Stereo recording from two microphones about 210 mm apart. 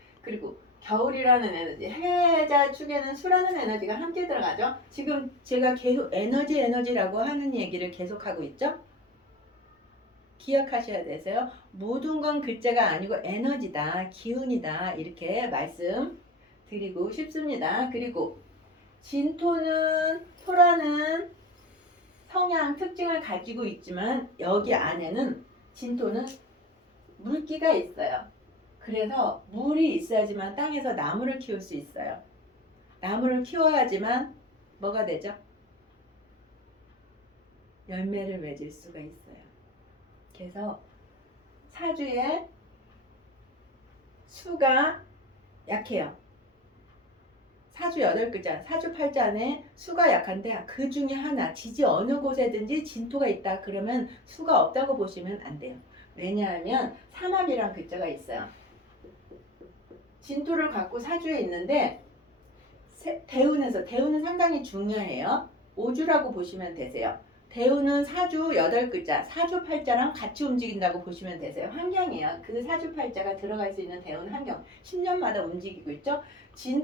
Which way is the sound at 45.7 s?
20° right (ahead or behind).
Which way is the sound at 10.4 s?
25° right (ahead or behind).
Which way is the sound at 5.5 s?
20° right (ahead or behind).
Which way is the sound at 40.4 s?
15° right (ahead or behind).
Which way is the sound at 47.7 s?
25° right (ahead or behind).